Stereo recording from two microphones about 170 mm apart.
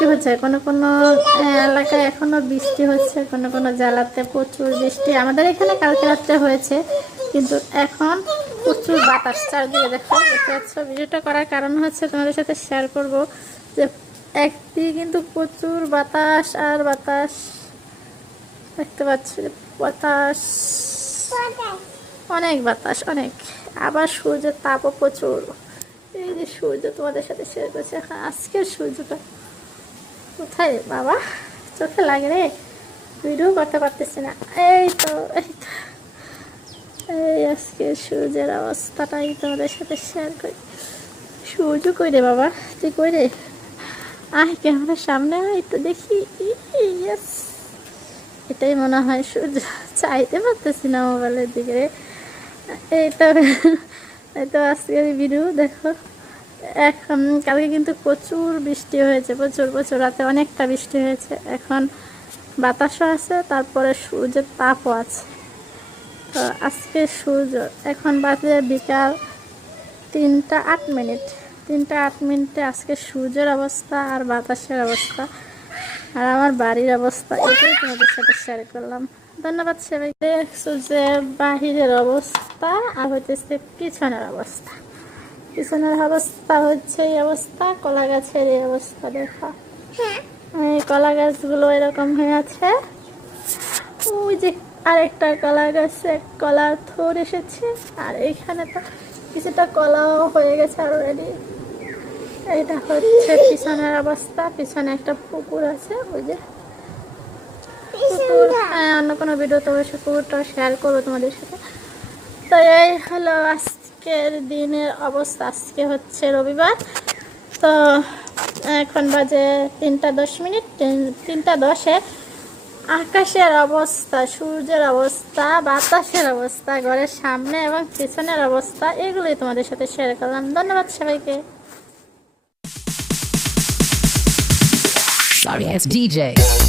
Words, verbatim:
হচ্ছে কোনো কোনো এলাকায় এখনো বৃষ্টি হচ্ছে, কোনো কোনো জেলাতে প্রচুর বৃষ্টি। আমাদের এখানে কালকে রাত্রে হয়েছে, কিন্তু এখন প্রচুর বাতাস চারদিকে। দেখো দেখতে পাচ্ছ, ভিডিওটা করার কারণ হচ্ছে তোমাদের সাথে শেয়ার করব যে একদিকে কিন্তু প্রচুর বাতাস আর বাতাস, দেখতে পাচ্ছ বাতাস, অনেক বাতাস অনেক। আবার সূর্যের তাপও প্রচুর। এই যে সূর্য তোমাদের সাথে শেয়ার করছে, এখন আজকের সূর্যটা কোথায় বাবা, চোখে লাগে রে, ভিডিও করতে পারতেছি না। এই তো এই তো এই আজকের সূর্যের অবস্থাটাই তোমাদের সাথে শেয়ার করি। সূর্য কই রে বাবা, তুই কই রে, আয় ক্যামেরার সামনে আয় তো দেখি। ইয়েস, এটাই মনে হয় সূর্য, চাইতে পারতেছি না মোবাইলের দিকে। এই তো এই তো আজকের ভিডিও দেখো। এখন কালকে কিন্তু প্রচুর বৃষ্টি হয়েছে, প্রচুর প্রচুর রাতে অনেকটা বৃষ্টি হয়েছে। এখন বাতাসও আছে, তারপরে সূর্যের তাপও আছে। তো আজকে সূর্য এখন বাজে বিকাল তিনটা আট মিনিট তিনটা আট মিনিটে আজকে সূর্যের অবস্থা আর বাতাসের অবস্থা আর আমার বাড়ির অবস্থা, এটাই তোমাদের সাথে শেয়ার করলাম। ধন্যবাদ সবাই। দেখছো যে বাহিরের অবস্থা আর হইতেছে পিছনের অবস্থা। পিছনের অবস্থা হচ্ছে এই অবস্থা, কলা গাছের এই অবস্থা দেখো। এই কলা গাছগুলো এরকম হয়ে আছে। ওই যে আরেকটা কলা গাছে কলার থোড় এসেছে, আর এখানে তো কিছুটা কলাও হয়ে গেছে অলরেডি। এটা হচ্ছে পিছনের অবস্থা। পিছনে একটা পুকুর আছে, ওই যে পুকুর। হ্যাঁ, অন্য কোনো ভিডিও তো অবশ্যই পুকুরটা শেয়ার করবো তোমাদের সাথে। তো এই হলো আজকের দিনের অবস্থা। আজকে হচ্ছে রবিবার। তো এখন বাজে তিনটা দশ মিনিট তিনটা দশে আকাশের অবস্থা, সূর্যের অবস্থা, বাতাসের অবস্থা, ঘরের সামনে এবং পিছনের অবস্থা, এগুলোই তোমাদের সাথে শেয়ার করলাম। ধন্যবাদ সবাইকে। Sorry, it's D J.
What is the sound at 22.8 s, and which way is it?
Speech, centre (ahead or behind).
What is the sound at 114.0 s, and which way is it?
A woman's voice, 5° left (ahead or behind).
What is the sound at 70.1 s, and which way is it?
A woman's voice, 15° right (ahead or behind).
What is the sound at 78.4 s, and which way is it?
A woman's voice, centre (ahead or behind).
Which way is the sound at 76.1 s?
Centre (ahead or behind).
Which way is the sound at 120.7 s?
Centre (ahead or behind).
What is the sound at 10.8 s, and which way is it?
A woman's voice, centre (ahead or behind).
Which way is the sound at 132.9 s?
Centre (ahead or behind).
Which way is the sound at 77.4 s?
15° left (ahead or behind).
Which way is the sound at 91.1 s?
Centre (ahead or behind).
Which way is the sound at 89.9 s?
Centre (ahead or behind).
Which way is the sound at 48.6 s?
Centre (ahead or behind).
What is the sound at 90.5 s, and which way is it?
A woman's voice, 10° right (ahead or behind).